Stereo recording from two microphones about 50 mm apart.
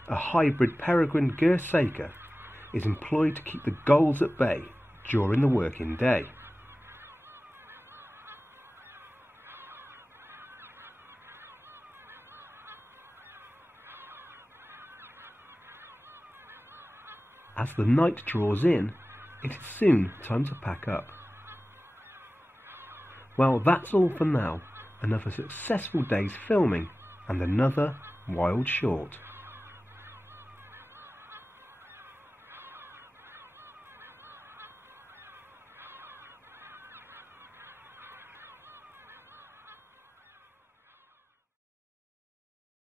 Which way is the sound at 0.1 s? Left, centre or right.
Left.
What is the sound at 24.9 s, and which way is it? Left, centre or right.
Speech, left.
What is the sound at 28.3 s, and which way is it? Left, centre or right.
Speech, left.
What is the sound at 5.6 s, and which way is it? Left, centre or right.
Speech, left.